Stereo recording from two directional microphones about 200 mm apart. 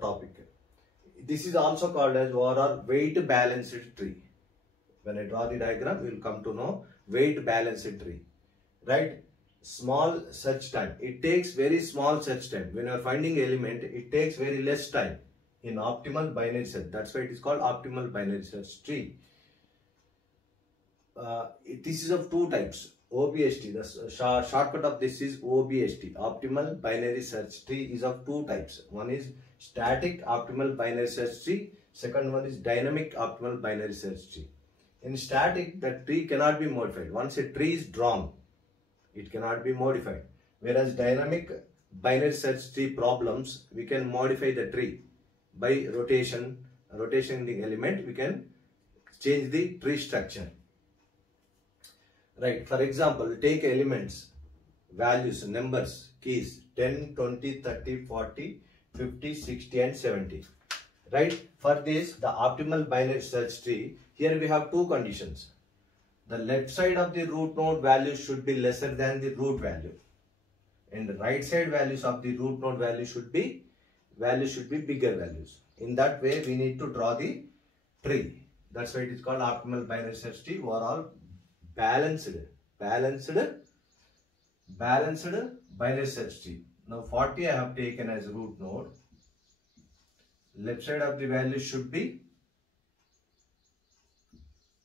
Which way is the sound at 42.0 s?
10° right (ahead or behind).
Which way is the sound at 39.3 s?
10° right (ahead or behind).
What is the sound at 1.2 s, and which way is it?
Speech, 10° right (ahead or behind).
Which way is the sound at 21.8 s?
20° right (ahead or behind).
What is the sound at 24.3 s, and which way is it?
Speech, 10° right (ahead or behind).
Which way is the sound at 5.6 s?
10° right (ahead or behind).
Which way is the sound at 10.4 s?
10° right (ahead or behind).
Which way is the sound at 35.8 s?
15° right (ahead or behind).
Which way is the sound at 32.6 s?
10° right (ahead or behind).